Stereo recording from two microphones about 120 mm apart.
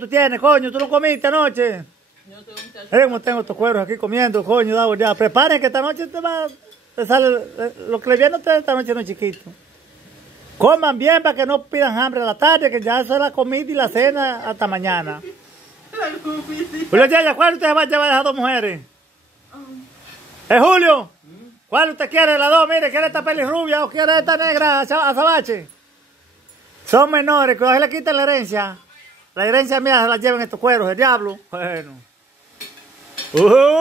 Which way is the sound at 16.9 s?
15° right (ahead or behind).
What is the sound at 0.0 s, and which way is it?
A man's voice, 20° right (ahead or behind).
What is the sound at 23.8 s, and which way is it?
Speech, 35° right (ahead or behind).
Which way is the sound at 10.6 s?
25° right (ahead or behind).